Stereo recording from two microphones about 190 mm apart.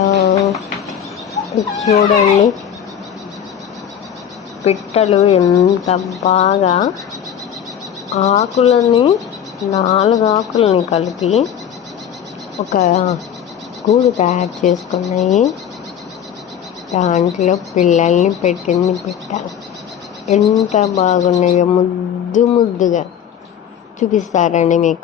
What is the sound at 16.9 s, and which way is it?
Speech, 40° left (ahead or behind).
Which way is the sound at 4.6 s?
35° left (ahead or behind).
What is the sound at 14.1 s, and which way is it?
Speech, 40° left (ahead or behind).